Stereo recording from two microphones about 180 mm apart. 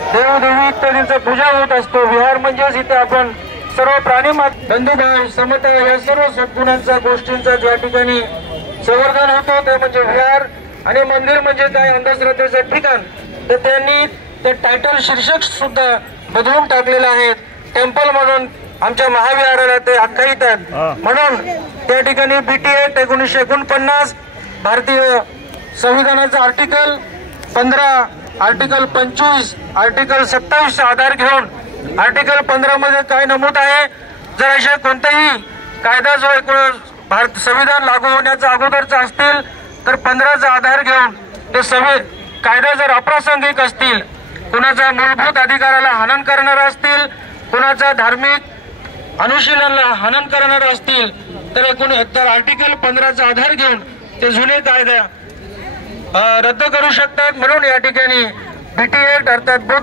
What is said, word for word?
देवदेवी इत्यादींचा पूजा होत असतो। विहार म्हणजेच इथे आपण सर्व प्राणी बंधुभाव समता या सर्व सद्गुणांचा गोष्टींचा ज्या ठिकाणी संवर्धन होतो ते म्हणजे विहार। आणि मंदिर म्हणजे काय अंधश्रद्धेचं ठिकाण, तर त्यांनी ते टायटल शीर्षक सुद्धा बदलून टाकलेलं आहे। टेम्पल म्हणून आमच्या महाविहाराला ते आख्यायितात। म्हणून त्या ठिकाणी बीटी ऍक्ट एकोणीसशे एकोणपन्नास भारतीय संविधानाचा आर्टिकल पंधरा आर्टिकल पंचवीस आर्टिकल सत्तावीस चा आधार घेऊन आर्टिकल पंधरा मध्ये काय नमूद आहे, जर अशा कोणताही कायदा जो भारत संविधान लागू होण्याचा अगोदरचा असतील तर पंधराचा आधार घेऊन ते सवि कायदा जर अप्रासंगिक असतील, कुणाचा मूलभूत अधिकाराला हनन करणारा असतील, कुणाचा धार्मिक अनुशीलनाला हनन करणारा असतील तर एकूण तर आर्टिकल पंधराचा आधार घेऊन ते जुने कायदा रद्द करू शकतात। म्हणून या ठिकाणी बीटी ऍक्ट अर्थात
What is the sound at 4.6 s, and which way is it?
A man's voice, 70° right (ahead or behind).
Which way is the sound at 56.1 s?
35° left (ahead or behind).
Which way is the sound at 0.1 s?
15° right (ahead or behind).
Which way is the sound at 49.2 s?
30° left (ahead or behind).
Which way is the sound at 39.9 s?
5° left (ahead or behind).